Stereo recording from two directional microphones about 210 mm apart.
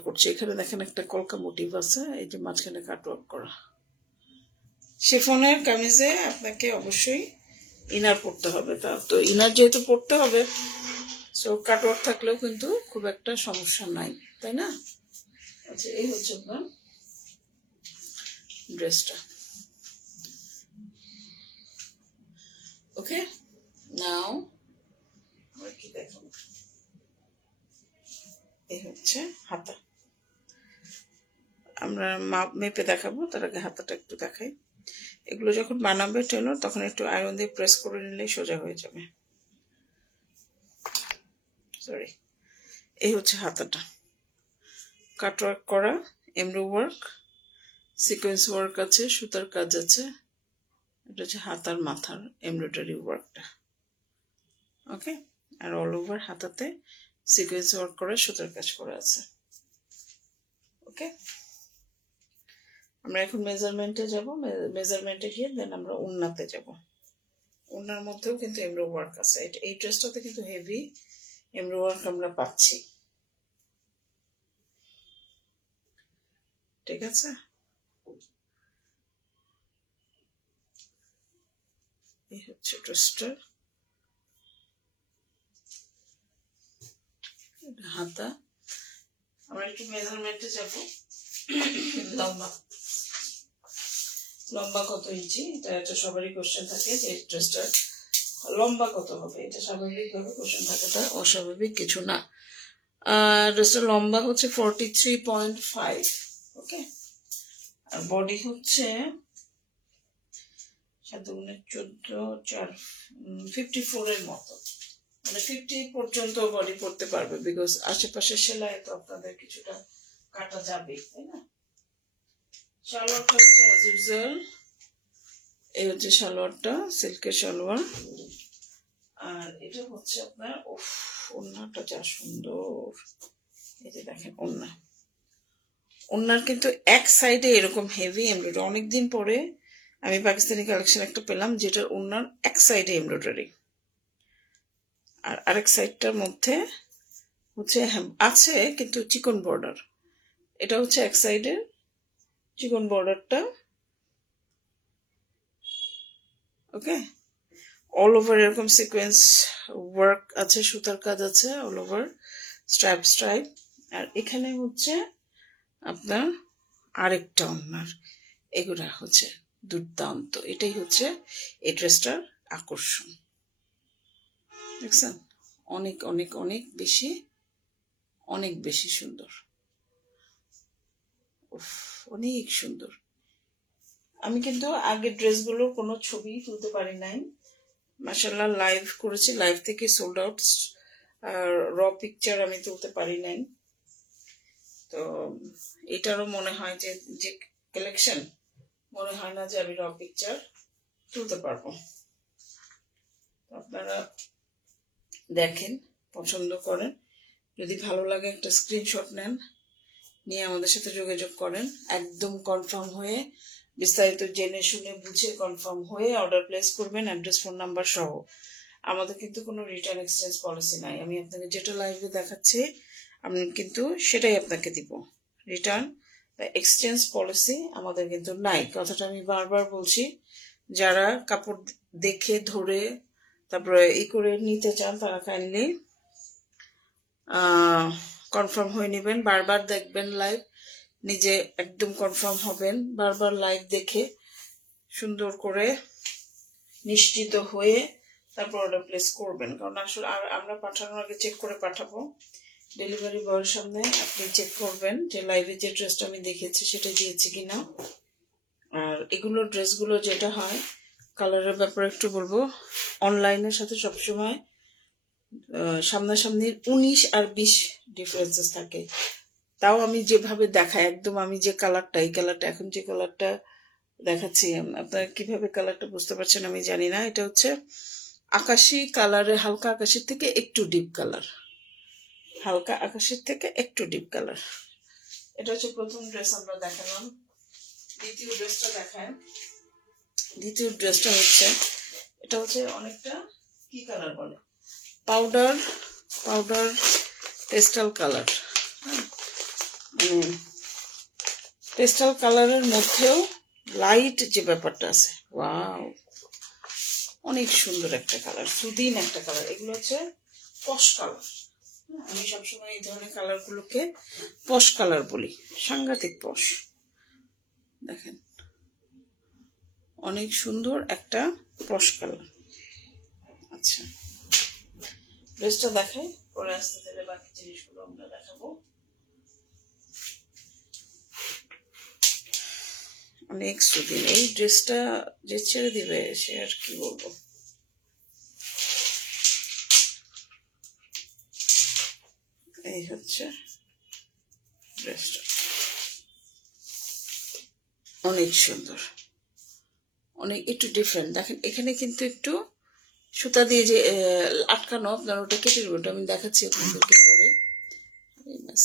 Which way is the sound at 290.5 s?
20° left (ahead or behind).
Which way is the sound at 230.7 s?
Centre (ahead or behind).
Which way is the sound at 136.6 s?
5° left (ahead or behind).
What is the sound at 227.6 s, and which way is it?
Speech, 20° left (ahead or behind).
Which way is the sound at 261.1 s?
35° left (ahead or behind).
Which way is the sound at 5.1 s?
20° right (ahead or behind).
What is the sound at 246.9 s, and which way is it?
Speech, 45° left (ahead or behind).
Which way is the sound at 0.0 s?
20° right (ahead or behind).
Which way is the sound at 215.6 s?
5° left (ahead or behind).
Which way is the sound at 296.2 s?
15° left (ahead or behind).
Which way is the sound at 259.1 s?
25° left (ahead or behind).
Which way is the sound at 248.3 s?
10° left (ahead or behind).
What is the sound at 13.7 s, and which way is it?
Speech, 15° left (ahead or behind).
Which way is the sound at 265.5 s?
25° left (ahead or behind).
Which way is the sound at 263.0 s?
5° left (ahead or behind).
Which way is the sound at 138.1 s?
20° right (ahead or behind).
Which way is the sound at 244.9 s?
5° right (ahead or behind).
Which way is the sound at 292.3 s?
Centre (ahead or behind).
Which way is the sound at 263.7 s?
30° left (ahead or behind).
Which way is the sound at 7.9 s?
15° left (ahead or behind).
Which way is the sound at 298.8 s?
Centre (ahead or behind).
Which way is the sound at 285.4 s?
15° right (ahead or behind).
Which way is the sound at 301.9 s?
20° left (ahead or behind).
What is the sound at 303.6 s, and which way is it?
Speech, 5° left (ahead or behind).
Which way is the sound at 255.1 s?
30° left (ahead or behind).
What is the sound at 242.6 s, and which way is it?
Speech, 15° left (ahead or behind).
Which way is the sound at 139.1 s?
5° right (ahead or behind).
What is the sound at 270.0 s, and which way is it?
Speech, 15° right (ahead or behind).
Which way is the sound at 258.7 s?
35° left (ahead or behind).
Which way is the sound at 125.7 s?
25° right (ahead or behind).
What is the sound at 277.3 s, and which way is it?
Speech, 15° right (ahead or behind).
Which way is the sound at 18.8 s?
15° right (ahead or behind).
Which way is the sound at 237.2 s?
20° left (ahead or behind).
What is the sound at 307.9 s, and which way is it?
Speech, centre (ahead or behind).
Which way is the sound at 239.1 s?
5° left (ahead or behind).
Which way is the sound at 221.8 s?
15° right (ahead or behind).